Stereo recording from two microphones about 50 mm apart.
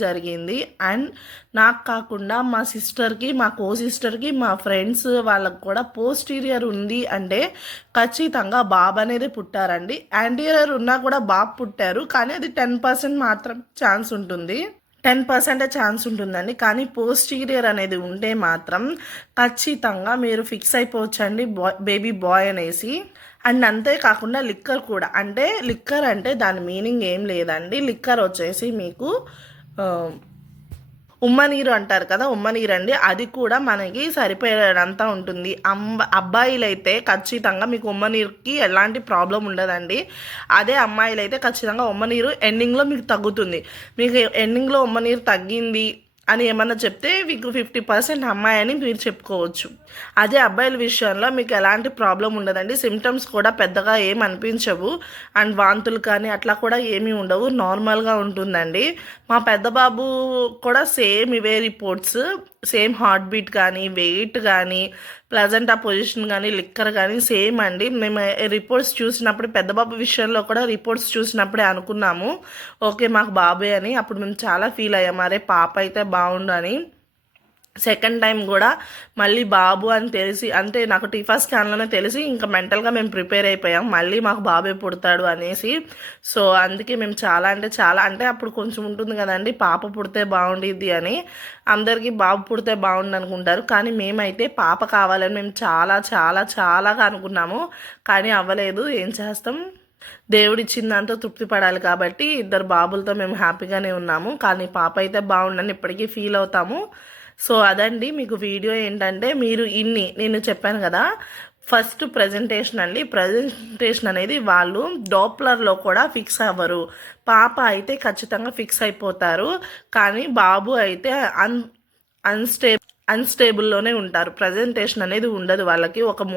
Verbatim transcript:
జరిగింది. అండ్ నాకు కాకుండా మా సిస్టర్కి, మా కో సిస్టర్కి, మా ఫ్రెండ్స్ వాళ్ళకు కూడా పోస్టీరియర్ ఉంది అంటే ఖచ్చితంగా బాబు అనేది పుట్టారండి. యాంటీరియర్ ఉన్నా కూడా బాబు పుట్టారు, కానీ అది టెన్ పర్సెంట్ మాత్రం ఛాన్స్ ఉంటుంది టెన్ పర్సెంటే ఛాన్స్ ఉంటుందండి. కానీ పోస్టీరియర్ అనేది ఉంటే మాత్రం ఖచ్చితంగా మీరు ఫిక్స్ అయిపోవచ్చండి బాయ్ బేబీ బాయ్ అనేసి. అండ్ అంతేకాకుండా లిక్కర్ కూడా, అంటే లిక్కర్ అంటే దాని మీనింగ్ ఏం లేదండి. లిక్కర్ వచ్చేసి మీకు ఉమ్మనీరు అంటారు కదా, ఉమ్మనీరు అండి. అది కూడా మనకి సరిపోయేదంతా ఉంటుంది. అమ్మ అబ్బాయిలు అయితే ఖచ్చితంగా మీకు ఉమ్మనీరుకి ఎలాంటి ప్రాబ్లం ఉండదండి. అదే అమ్మాయిలు అయితే ఖచ్చితంగా ఉమ్మనీరు ఎండింగ్లో మీకు తగ్గుతుంది. మీకు ఎండింగ్లో ఉమ్మనీరు తగ్గింది అని ఏమన్నా చెప్తే మీకు ఫిఫ్టీ పర్సెంట్ అమ్మాయి అని మీరు చెప్పుకోవచ్చు. అదే అబ్బాయిల విషయంలో మీకు ఎలాంటి ప్రాబ్లం ఉండదండి. సిమ్టమ్స్ కూడా పెద్దగా ఏం అనిపించవు. అండ్ వాంతులు కానీ అట్లా కూడా ఏమీ ఉండవు, నార్మల్గా ఉంటుందండి. మా పెద్ద బాబు కూడా సేమ్ ఇవే రిపోర్ట్స్, సేమ్ హార్ట్ బీట్ కానీ, వెయిట్ కానీ, ప్లజెంటా పొజిషన్ కానీ, లిక్కర్ కానీ సేమ్ అండి. మేము రిపోర్ట్స్ చూసినప్పుడు పెద్ద బాబు విషయంలో కూడా రిపోర్ట్స్ చూసినప్పుడే అనుకున్నాము ఓకే మాకు బాబే అని. అప్పుడు మేము చాలా ఫీల్ అయ్యాము, అరే పాప అయితే బాగుండు అని. సెకండ్ టైం కూడా మళ్ళీ బాబు అని తెలిసి, అంటే నాకు టీఫా స్కాన్లోనే తెలిసి ఇంకా మెంటల్గా మేము ప్రిపేర్ అయిపోయాం మళ్ళీ మాకు బాబే పుడతాడు అనేసి. సో అందుకే మేము చాలా అంటే చాలా అంటే అప్పుడు కొంచెం ఉంటుంది కదండి, పాప పుడితే బాగుండిద్ది అని. అందరికీ బాబు పుడితే బాగుండు అనుకుంటారు, కానీ మేమైతే పాప కావాలని మేము చాలా చాలా చాలాగా అనుకున్నాము, కానీ అవ్వలేదు. ఏం చేస్తాం, దేవుడిచ్చిన దాంతో తృప్తి పడాలి కాబట్టి ఇద్దరు బాబులతో మేము హ్యాపీగానే ఉన్నాము. కానీ పాప అయితే బాగుండని ఇప్పటికీ ఫీల్ అవుతాము. సో అదండి మీకు వీడియో ఏంటంటే, మీరు ఇన్ని నేను చెప్పాను కదా, ఫస్ట్ ప్రజెంటేషన్ అండి. ప్రజెంటేషన్ అనేది వాళ్ళు డాప్లర్లో కూడా ఫిక్స్ అవ్వరు. పాప అయితే ఖచ్చితంగా ఫిక్స్ అయిపోతారు, కానీ బాబు అయితే అన్ అన్స్టే అన్స్టేబుల్లోనే ఉంటారు. ప్రజెంటేషన్ అనేది ఉండదు వాళ్ళకి. ఒక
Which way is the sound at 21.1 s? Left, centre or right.
Left.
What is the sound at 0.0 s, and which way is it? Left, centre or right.
A woman's voice, left.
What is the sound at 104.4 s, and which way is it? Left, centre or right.
Speech, left.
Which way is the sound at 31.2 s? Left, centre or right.
Left.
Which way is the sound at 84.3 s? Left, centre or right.
Left.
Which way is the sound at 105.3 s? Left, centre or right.
Left.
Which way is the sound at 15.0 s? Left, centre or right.
Left.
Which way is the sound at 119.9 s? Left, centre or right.
Left.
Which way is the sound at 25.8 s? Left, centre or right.
Centre.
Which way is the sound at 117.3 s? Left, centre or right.
Left.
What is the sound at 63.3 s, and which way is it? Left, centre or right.
Speech, left.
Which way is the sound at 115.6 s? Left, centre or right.
Left.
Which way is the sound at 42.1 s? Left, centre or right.
Left.